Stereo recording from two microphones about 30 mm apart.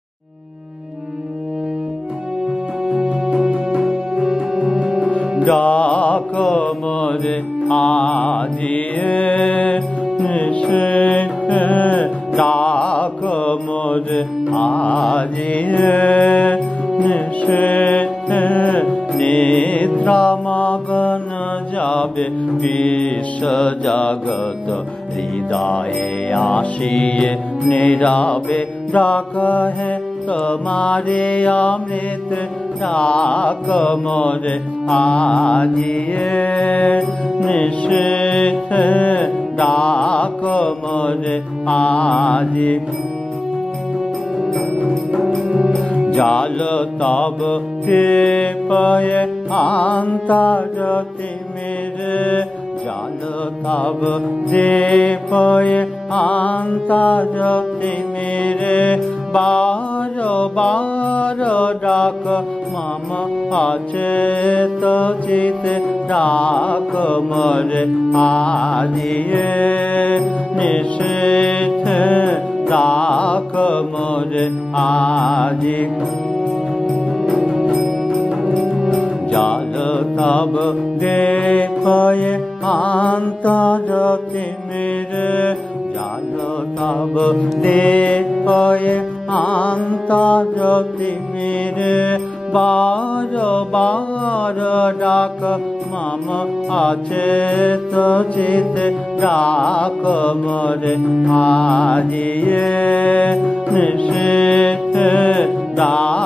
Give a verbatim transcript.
ডাক মোরে আজিয়ে নিশে ডাক মোরে আজিয়ে নিশে নিদ্রামগ্ন যাবে বিশ্ব জগৎ হৃদয়ে আসিয়ে নীরবে ডাক হে তোমারে অমৃত ডাক মোরে আজিয়ে নিশে ডাক মোরে আজি জাল তব কৃপয়ে অন্তর্জ্যোতি মেরে জাল তব কৃপয়ে অন্তর্জ্যোতি মেরে বার বার ডাক মম অচেত চিতে ডাক মোরে আজিয়ে নিশীথ ডাক মোরে আজি জাল তব কৃপয়ে অন্তর্জ্যোতি মেরে জাল তব কৃপয়ে অন্তর্জ্যোতি মেরে বার বার ডাক মম অচেত চিতে ডাক মোরে আজিয়ে নিশীথ ডাক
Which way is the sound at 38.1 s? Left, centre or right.
Left.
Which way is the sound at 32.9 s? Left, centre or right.
Left.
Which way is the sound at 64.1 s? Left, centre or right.
Left.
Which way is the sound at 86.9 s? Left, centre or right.
Left.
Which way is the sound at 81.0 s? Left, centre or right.
Left.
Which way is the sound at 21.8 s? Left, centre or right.
Left.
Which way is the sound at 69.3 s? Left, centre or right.
Left.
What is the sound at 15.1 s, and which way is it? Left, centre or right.
Mantra, left.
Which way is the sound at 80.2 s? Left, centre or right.
Left.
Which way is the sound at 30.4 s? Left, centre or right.
Left.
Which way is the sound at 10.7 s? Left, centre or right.
Left.